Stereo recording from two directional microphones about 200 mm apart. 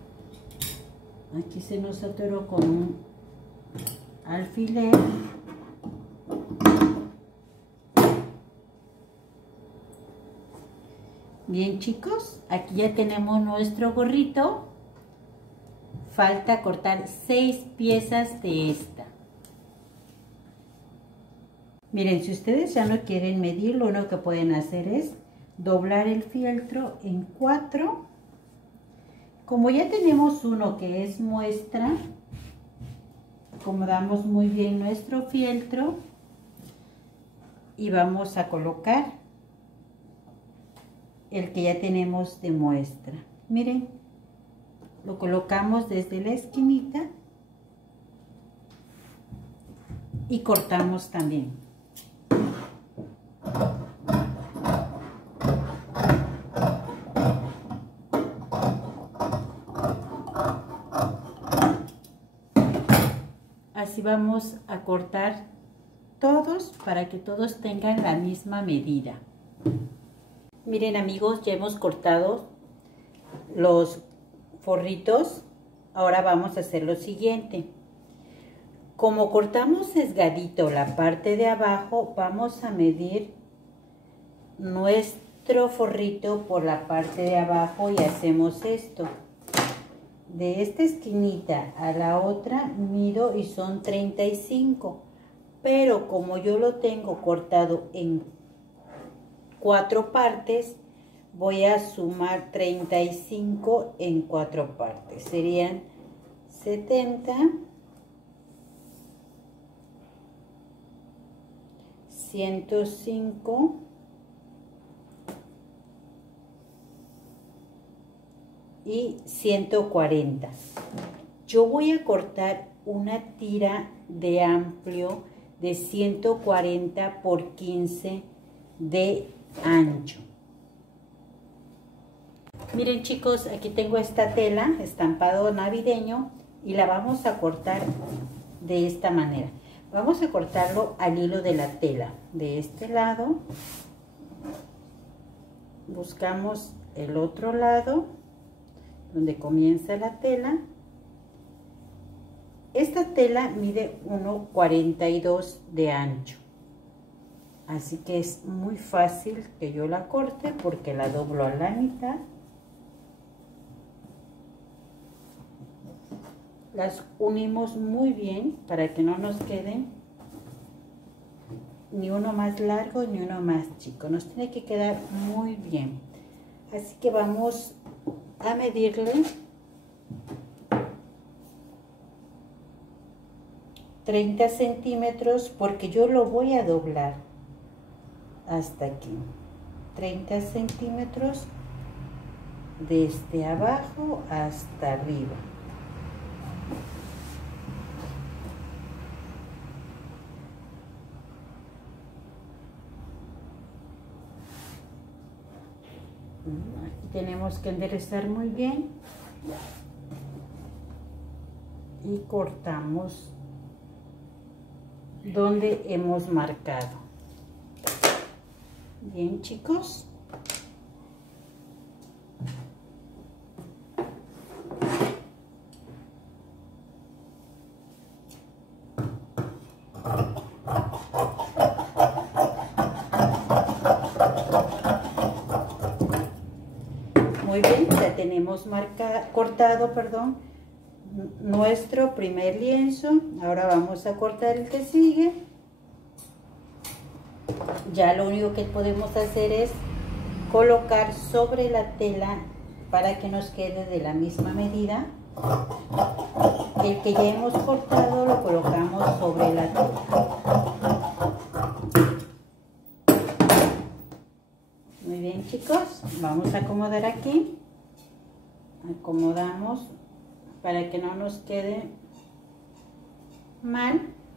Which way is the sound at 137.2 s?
20° left (ahead or behind).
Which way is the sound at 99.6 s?
30° left (ahead or behind).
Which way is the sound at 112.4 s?
30° left (ahead or behind).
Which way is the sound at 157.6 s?
15° left (ahead or behind).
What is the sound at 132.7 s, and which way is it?
A woman's voice, 25° left (ahead or behind).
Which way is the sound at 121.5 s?
30° left (ahead or behind).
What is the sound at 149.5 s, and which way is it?
A woman's voice, 20° left (ahead or behind).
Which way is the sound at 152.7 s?
20° left (ahead or behind).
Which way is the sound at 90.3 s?
15° left (ahead or behind).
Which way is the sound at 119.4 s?
30° left (ahead or behind).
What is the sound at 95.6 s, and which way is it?
A woman's voice, 30° left (ahead or behind).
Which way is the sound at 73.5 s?
20° left (ahead or behind).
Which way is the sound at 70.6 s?
30° left (ahead or behind).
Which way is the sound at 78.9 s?
20° left (ahead or behind).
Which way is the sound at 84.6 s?
20° left (ahead or behind).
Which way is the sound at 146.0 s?
20° left (ahead or behind).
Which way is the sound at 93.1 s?
20° left (ahead or behind).